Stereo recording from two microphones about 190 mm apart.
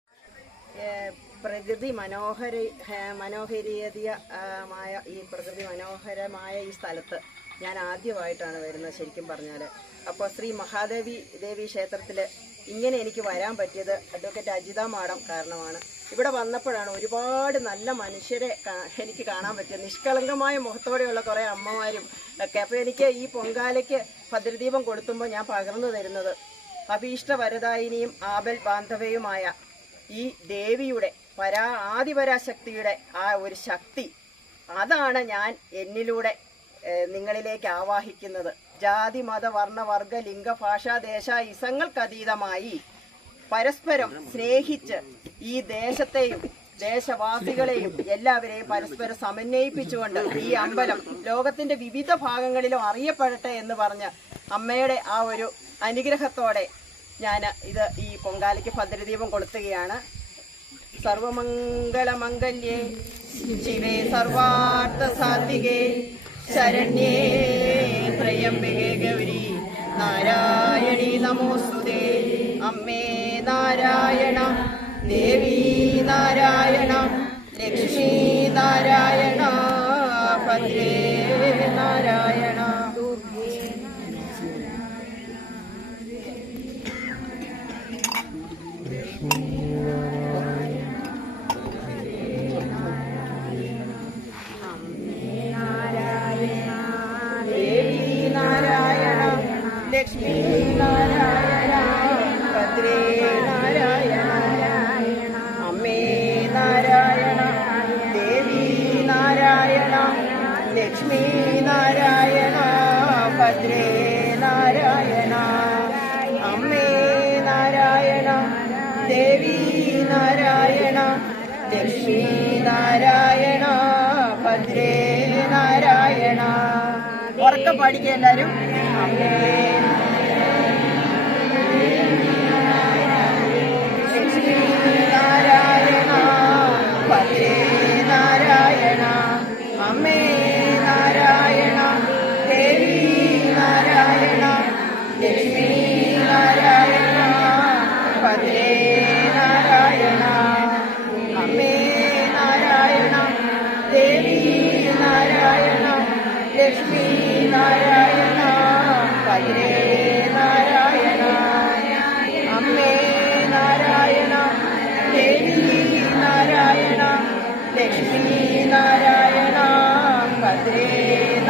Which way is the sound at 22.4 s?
Centre (ahead or behind).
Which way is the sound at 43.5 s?
Centre (ahead or behind).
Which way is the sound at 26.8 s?
Centre (ahead or behind).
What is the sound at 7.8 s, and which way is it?
Speech, centre (ahead or behind).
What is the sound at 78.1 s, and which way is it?
Music, 5° right (ahead or behind).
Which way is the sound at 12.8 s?
Centre (ahead or behind).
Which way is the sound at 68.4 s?
Centre (ahead or behind).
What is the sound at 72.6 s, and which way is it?
Chant, centre (ahead or behind).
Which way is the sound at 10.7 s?
Centre (ahead or behind).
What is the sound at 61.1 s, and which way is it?
Speech, centre (ahead or behind).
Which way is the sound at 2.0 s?
Centre (ahead or behind).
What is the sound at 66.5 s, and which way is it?
Speech, centre (ahead or behind).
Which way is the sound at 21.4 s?
Centre (ahead or behind).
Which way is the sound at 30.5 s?
Centre (ahead or behind).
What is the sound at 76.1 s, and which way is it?
Chant, centre (ahead or behind).